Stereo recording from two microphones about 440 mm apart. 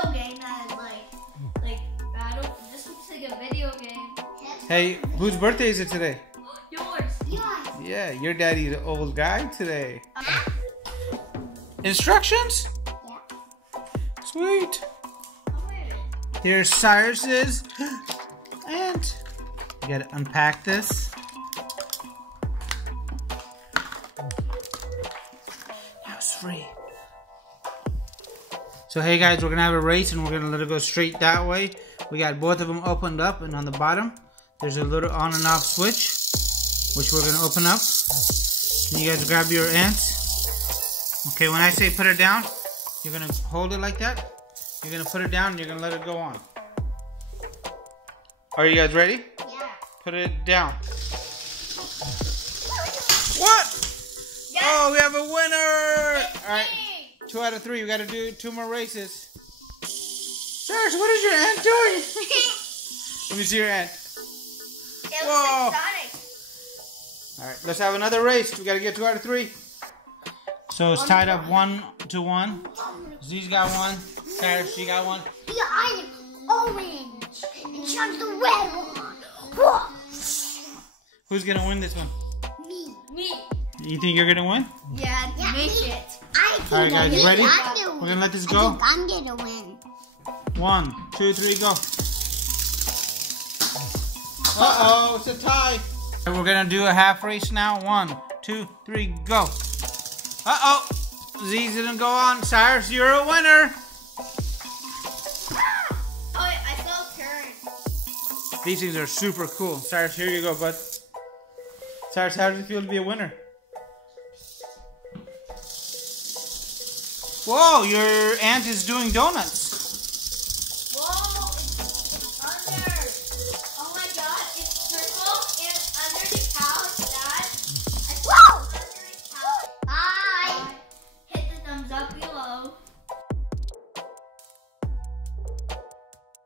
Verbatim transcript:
game that is like, like, I don't, this looks like a video game. Hey, whose birthday is it today? Yours. Yours. Yeah, your daddy's an old guy today. Uh, Instructions? Yeah. Sweet. Here's Cyrus's. And you gotta unpack this. That was free. So hey guys, we're gonna have a race and we're gonna let it go straight that way. We got both of them opened up, and on the bottom there's a little on and off switch, which we're gonna open up. Can you guys grab your ants? Okay, when I say put it down, you're gonna hold it like that. You're gonna put it down and you're gonna let it go on. Are you guys ready? Yeah. Put it down. What? Yeah. Oh, we have a winner! Alright, two out of three. We gotta do two more races. Cyrus, what is your ant doing? Let me see your ant. It Whoa! Like Alright, let's have another race. We gotta get two out of three. So it's tied up one to one. Z's got one. Cyrus, she got one. Yeah, I am orange. And Sean's the red one. Whoa. Who's gonna win this one? Me. Me. You think you're gonna win? Yeah, yeah make me. it. I think Alright guys, you ready? We're gonna let this go. I think I'm gonna win. One, two, three, go. Uh-oh, it's a tie. We're gonna do a half race now. One, two, three, go. Uh-oh, Z didn't go on. Cyrus, you're a winner. Oh, I felt turn. These things are super cool. Cyrus, here you go, bud. Cyrus, how does it feel to be a winner? Whoa, your ant is doing donuts. Whoa, it's under. Oh my god, it's purple and under the couch, Dad. Whoa! Under the couch. Bye. Hit the thumbs up below.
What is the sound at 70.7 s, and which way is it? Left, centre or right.
Speech, centre.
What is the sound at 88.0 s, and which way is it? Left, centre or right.
Speech, centre.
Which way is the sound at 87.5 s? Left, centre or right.
Centre.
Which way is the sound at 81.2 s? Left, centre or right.
Centre.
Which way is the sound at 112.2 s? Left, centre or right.
Centre.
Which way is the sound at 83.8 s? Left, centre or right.
Centre.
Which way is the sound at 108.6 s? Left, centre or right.
Centre.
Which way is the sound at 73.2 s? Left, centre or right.
Centre.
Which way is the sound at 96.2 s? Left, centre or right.
Centre.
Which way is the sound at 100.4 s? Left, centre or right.
Centre.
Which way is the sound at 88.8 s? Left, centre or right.
Centre.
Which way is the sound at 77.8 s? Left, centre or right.
Centre.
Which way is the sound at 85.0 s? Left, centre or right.
Centre.